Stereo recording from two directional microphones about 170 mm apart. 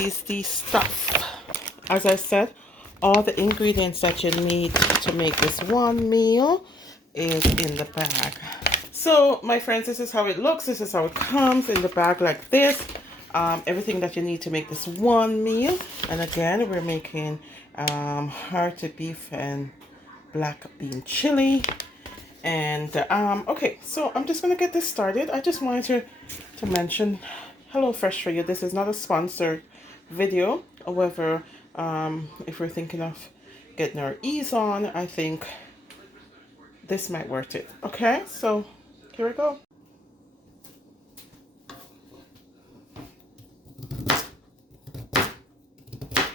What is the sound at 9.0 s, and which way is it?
Speech, 15° left (ahead or behind).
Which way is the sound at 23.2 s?
10° left (ahead or behind).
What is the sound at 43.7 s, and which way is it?
Chopping, centre (ahead or behind).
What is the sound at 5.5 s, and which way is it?
Speech, 25° left (ahead or behind).